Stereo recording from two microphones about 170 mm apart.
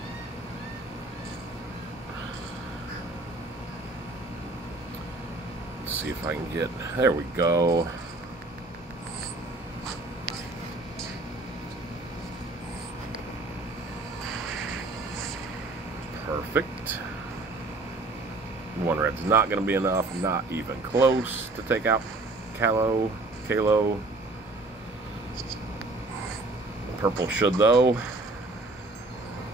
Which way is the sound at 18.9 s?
15° right (ahead or behind).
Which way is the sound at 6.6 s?
20° right (ahead or behind).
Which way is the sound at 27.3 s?
10° right (ahead or behind).